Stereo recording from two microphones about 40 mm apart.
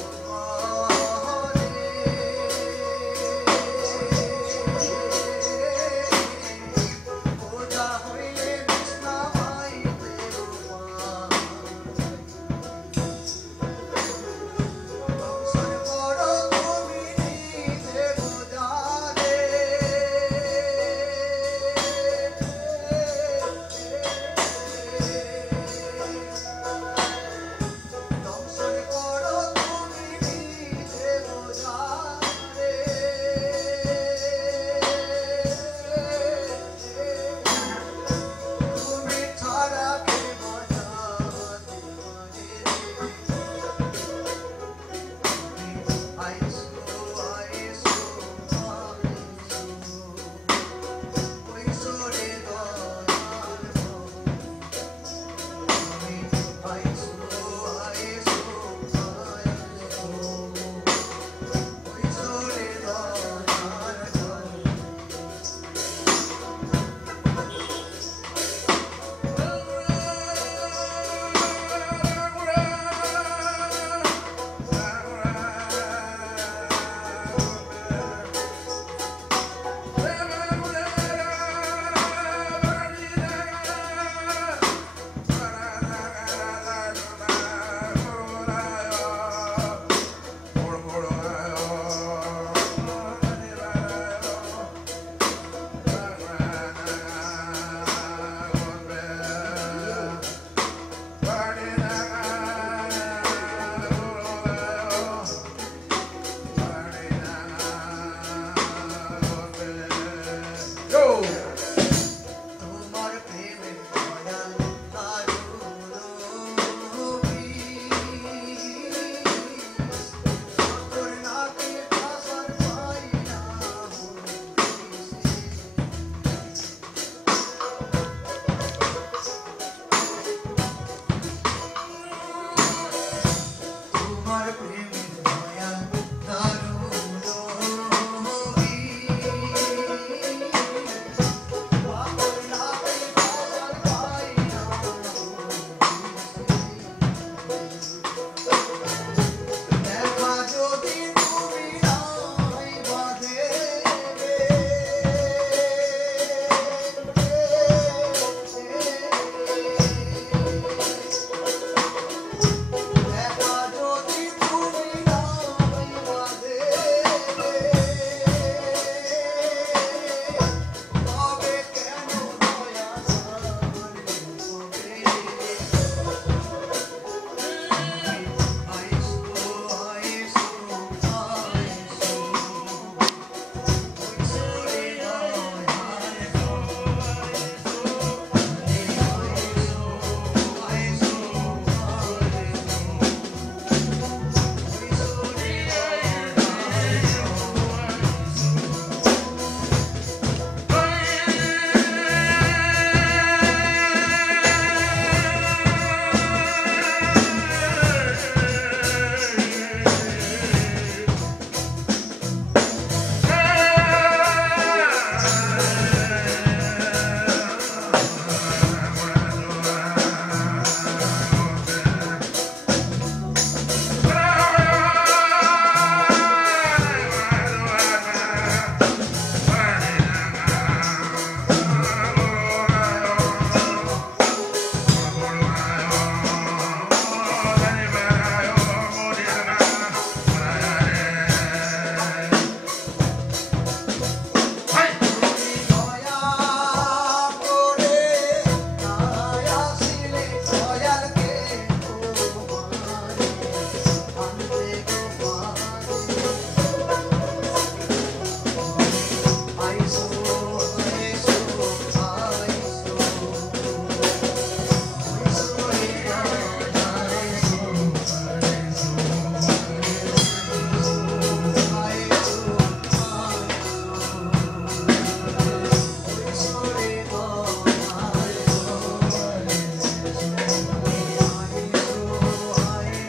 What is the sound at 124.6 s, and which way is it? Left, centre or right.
Music, right.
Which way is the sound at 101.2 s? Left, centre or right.
Centre.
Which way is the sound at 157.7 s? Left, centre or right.
Centre.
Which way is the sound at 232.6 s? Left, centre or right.
Right.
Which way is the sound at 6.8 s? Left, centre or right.
Centre.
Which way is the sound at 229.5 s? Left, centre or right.
Centre.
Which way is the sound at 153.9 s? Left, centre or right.
Centre.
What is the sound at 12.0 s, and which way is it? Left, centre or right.
Music, centre.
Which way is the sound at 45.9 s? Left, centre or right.
Centre.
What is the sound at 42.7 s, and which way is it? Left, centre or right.
Music, centre.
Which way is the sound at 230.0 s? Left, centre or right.
Right.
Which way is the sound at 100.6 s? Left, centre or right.
Right.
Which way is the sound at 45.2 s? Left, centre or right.
Right.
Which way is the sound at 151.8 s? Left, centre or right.
Centre.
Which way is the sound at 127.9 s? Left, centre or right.
Centre.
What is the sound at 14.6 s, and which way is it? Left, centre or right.
Music, centre.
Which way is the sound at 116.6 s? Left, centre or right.
Right.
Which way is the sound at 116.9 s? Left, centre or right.
Centre.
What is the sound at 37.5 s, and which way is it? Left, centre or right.
Music, centre.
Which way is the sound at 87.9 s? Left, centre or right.
Centre.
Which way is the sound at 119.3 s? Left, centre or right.
Centre.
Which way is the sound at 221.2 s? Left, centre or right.
Right.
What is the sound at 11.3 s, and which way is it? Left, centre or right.
Music, right.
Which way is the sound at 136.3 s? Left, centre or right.
Centre.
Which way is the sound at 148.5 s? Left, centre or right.
Right.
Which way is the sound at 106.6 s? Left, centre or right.
Centre.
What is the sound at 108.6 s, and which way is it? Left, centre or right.
Music, centre.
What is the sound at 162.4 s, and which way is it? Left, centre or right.
Music, right.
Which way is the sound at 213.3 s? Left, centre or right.
Right.